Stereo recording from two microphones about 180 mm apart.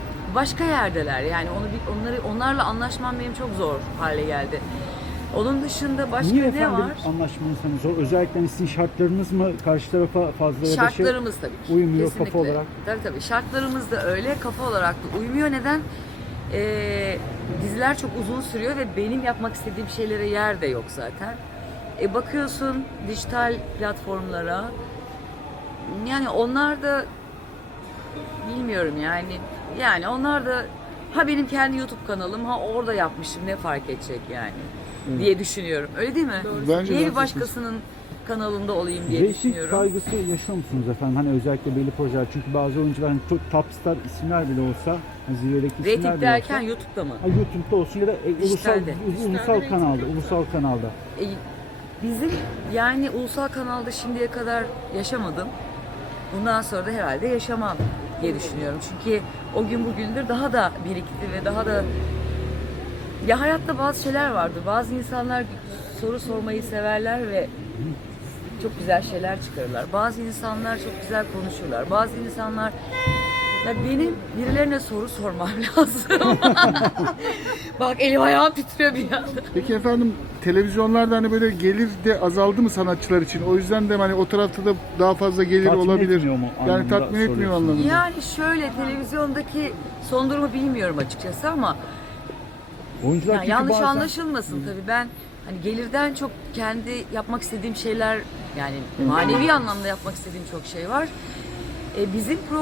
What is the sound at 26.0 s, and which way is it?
A man's voice, 5° right (ahead or behind).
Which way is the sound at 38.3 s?
5° right (ahead or behind).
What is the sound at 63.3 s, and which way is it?
Speech, 5° right (ahead or behind).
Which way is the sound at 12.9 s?
Centre (ahead or behind).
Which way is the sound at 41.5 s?
35° left (ahead or behind).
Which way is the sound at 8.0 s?
45° left (ahead or behind).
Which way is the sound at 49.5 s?
45° left (ahead or behind).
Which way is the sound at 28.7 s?
5° right (ahead or behind).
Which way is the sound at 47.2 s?
40° left (ahead or behind).